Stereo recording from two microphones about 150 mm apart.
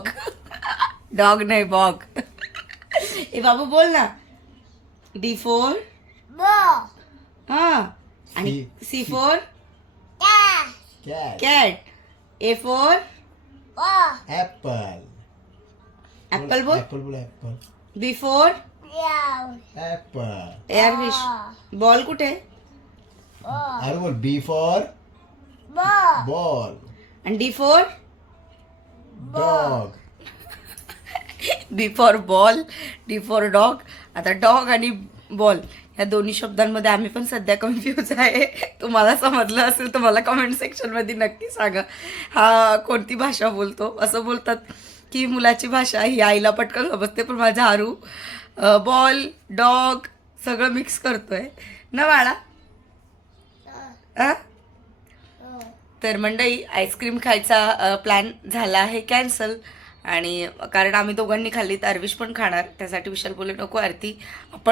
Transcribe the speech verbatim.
Dog नहीं bog. ए बाबू बोल ना, डी फोर हाँ, आणि C four cat, A for apple, apple बोल, ऍपल बोल apple, B for apple, air fish, ball कुठे? अरे बोल बी फॉर बॉल, आणि D four dog, B for ball, D for dog. आता डॉग आणि बॉल या दोन्ही शब्दांमध्ये आम्ही पण सध्या कन्फ्यूज आहे। तुम्हाला समजलं असेल तर मला कमेंट सेक्शनमध्ये नक्की सांगा हा कोणती भाषा बोलतो। असं बोलतात की मुलाची भाषा ही आईला पटकन समजते, पण माझा आरू बॉल डॉग सगळं मिक्स करतोय ना बाळा। तर मंडळी आईस्क्रीम खायचा प्लॅन झाला आहे कॅन्सल, आणि कारण आम्ही दोघांनी खाल्ली तर अरविश पण खाणार, त्यासाठी विशाल बोलले नको आरती आपण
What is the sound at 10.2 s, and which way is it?
Babbling, 25° left (ahead or behind).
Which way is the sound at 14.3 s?
60° left (ahead or behind).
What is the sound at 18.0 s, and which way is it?
Speech, 45° right (ahead or behind).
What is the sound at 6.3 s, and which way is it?
A child's voice, 20° left (ahead or behind).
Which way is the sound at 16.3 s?
45° right (ahead or behind).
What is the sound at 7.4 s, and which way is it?
Speech, 45° right (ahead or behind).